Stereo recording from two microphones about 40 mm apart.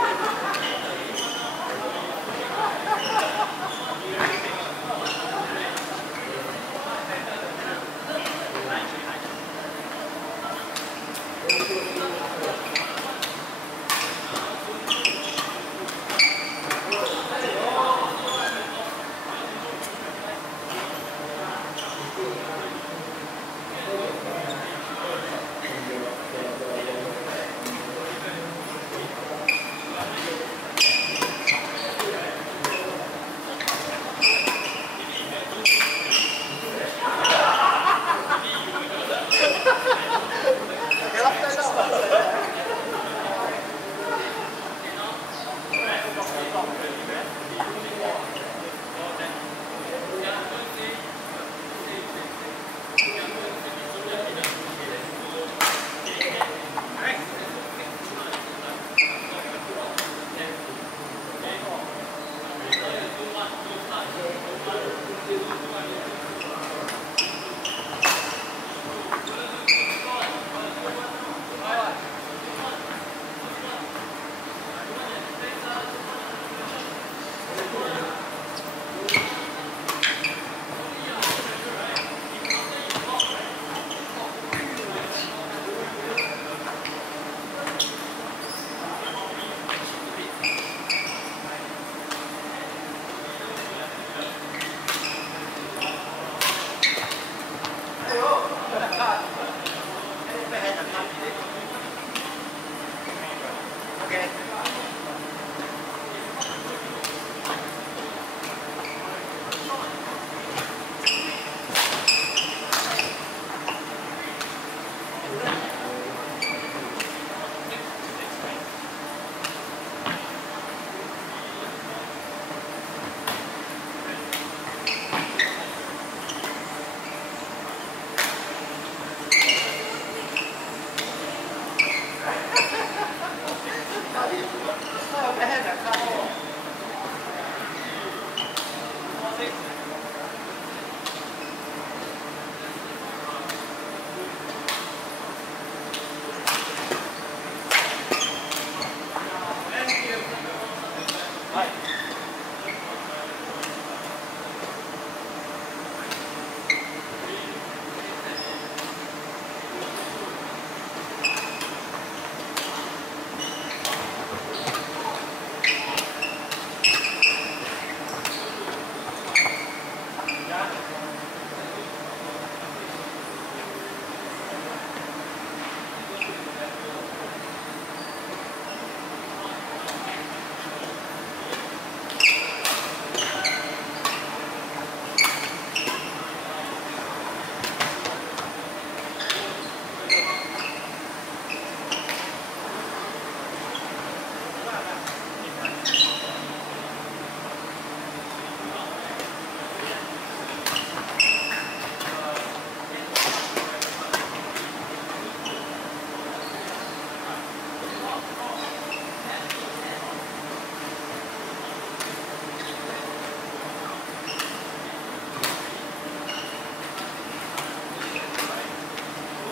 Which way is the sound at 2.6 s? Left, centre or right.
Centre.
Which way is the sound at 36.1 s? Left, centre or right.
Right.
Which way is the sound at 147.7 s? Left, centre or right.
Centre.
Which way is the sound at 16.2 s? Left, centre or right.
Centre.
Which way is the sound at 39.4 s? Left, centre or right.
Centre.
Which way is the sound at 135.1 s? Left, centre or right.
Centre.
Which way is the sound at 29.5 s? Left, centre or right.
Centre.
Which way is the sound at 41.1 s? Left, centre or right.
Centre.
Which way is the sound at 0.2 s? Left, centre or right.
Centre.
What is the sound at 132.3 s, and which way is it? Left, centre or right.
Dog, centre.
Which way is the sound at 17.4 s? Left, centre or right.
Centre.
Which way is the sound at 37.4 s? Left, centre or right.
Centre.